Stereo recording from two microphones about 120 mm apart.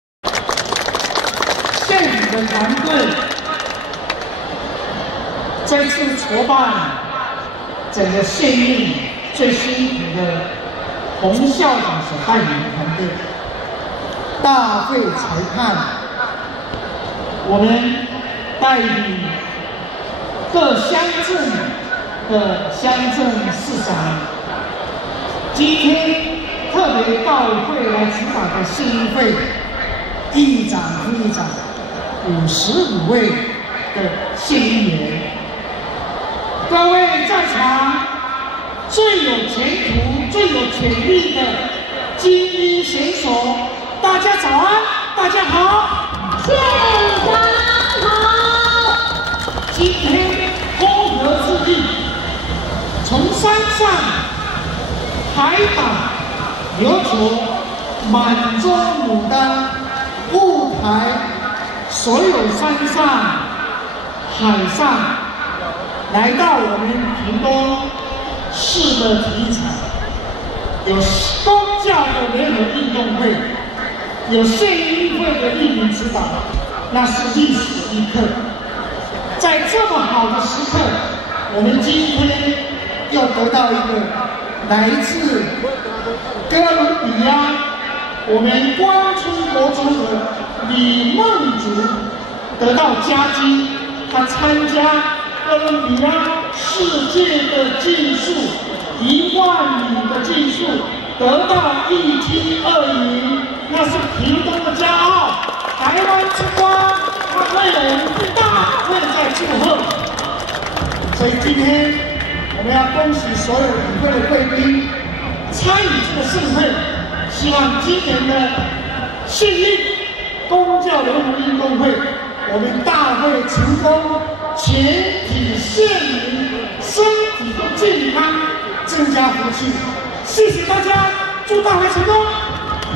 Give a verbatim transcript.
胜利的团队这次筹办整个县内最辛苦的洪校长所带领的团队，大会裁判，我们带领各乡镇的乡镇市长，今天特别到会来指导的市议会议长、副议长，五十五位的县议员，各位在场最有前途、最有潜力的精英选手，大家早安，大家好，县长好。今天风和日丽，从山上、海岛、琉球、满洲牡丹、雾台，所有山上、海上，来到我们屏东市的体育场，有公教的联合运动会，有县议会的莅临指导，那是历史的一刻。在这么好的时刻，我们今天又得到一个来自哥伦比亚我们光春国中的李梦竹得到佳绩，他参加哥伦比亚世界的竞速一万米的竞速，得到一金二银，那是屏东的骄傲，台湾之光，他为了我们大会在祝贺。所以今天我们要恭喜所有与会的贵宾参与这个盛会，希望今年的县立公教联合运动会，我们大会成功，全体县民身体都健康，增加福气。谢谢大家，祝大会成功！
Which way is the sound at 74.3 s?
55° left (ahead or behind).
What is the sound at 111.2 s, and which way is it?
Speech, 70° left (ahead or behind).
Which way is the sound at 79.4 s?
55° left (ahead or behind).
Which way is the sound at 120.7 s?
65° left (ahead or behind).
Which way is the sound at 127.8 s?
55° left (ahead or behind).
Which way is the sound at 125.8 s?
55° left (ahead or behind).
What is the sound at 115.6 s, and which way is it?
Speech, 60° left (ahead or behind).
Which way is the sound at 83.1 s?
60° left (ahead or behind).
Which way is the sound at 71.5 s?
50° left (ahead or behind).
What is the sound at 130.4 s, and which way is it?
Music, 50° left (ahead or behind).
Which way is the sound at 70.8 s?
60° left (ahead or behind).